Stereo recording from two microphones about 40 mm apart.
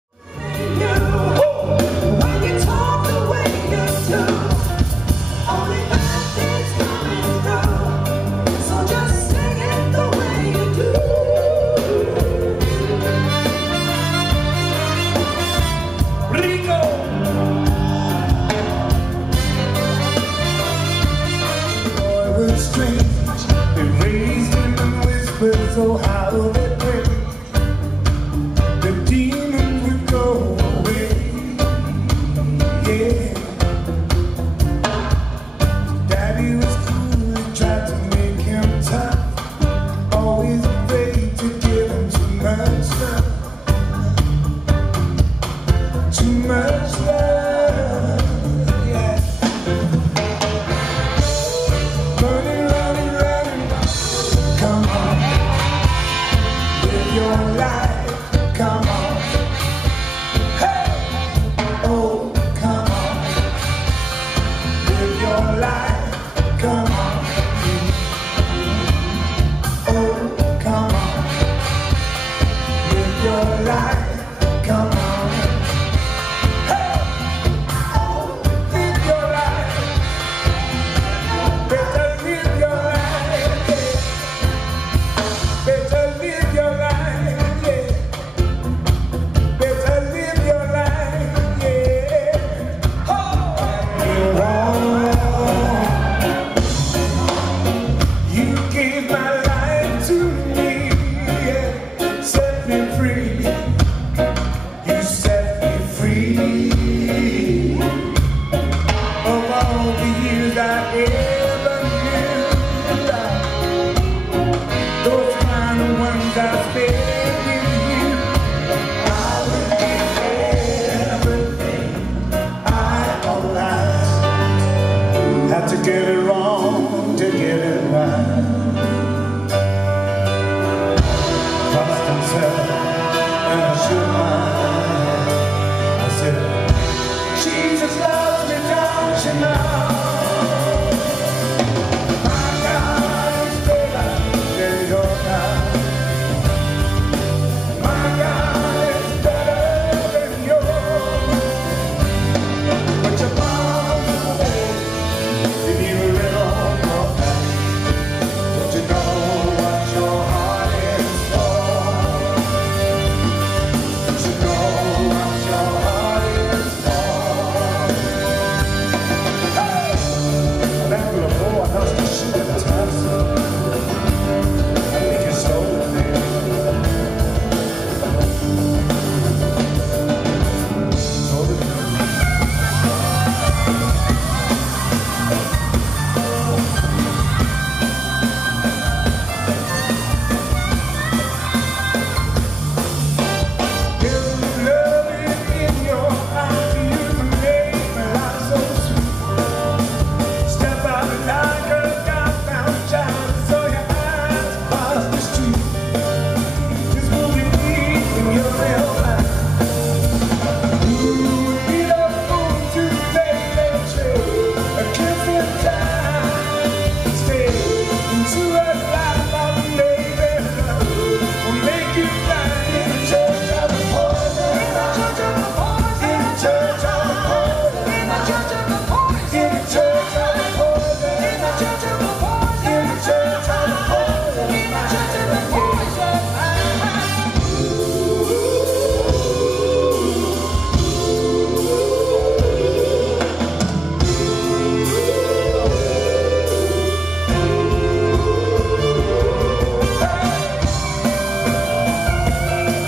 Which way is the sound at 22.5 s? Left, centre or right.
Centre.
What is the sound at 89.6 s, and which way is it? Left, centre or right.
Music, centre.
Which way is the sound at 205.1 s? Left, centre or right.
Centre.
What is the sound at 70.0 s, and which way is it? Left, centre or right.
Music, centre.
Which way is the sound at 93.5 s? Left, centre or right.
Centre.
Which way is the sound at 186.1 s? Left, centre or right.
Centre.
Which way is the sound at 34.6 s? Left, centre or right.
Centre.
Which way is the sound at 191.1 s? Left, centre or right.
Centre.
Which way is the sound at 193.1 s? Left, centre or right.
Centre.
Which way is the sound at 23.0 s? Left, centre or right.
Centre.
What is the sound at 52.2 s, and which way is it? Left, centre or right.
Music, centre.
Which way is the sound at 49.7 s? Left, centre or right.
Centre.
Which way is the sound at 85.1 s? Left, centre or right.
Centre.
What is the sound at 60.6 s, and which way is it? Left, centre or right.
Music, centre.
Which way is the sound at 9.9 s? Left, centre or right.
Centre.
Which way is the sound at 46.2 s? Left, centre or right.
Centre.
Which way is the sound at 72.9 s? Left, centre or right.
Centre.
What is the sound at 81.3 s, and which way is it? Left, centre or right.
Music, centre.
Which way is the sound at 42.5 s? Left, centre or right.
Right.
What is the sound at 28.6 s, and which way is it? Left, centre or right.
Music, centre.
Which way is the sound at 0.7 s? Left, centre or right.
Centre.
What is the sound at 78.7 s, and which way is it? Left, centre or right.
Music, centre.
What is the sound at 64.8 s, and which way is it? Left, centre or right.
Music, centre.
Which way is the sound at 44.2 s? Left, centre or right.
Centre.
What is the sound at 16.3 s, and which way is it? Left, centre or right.
Music, centre.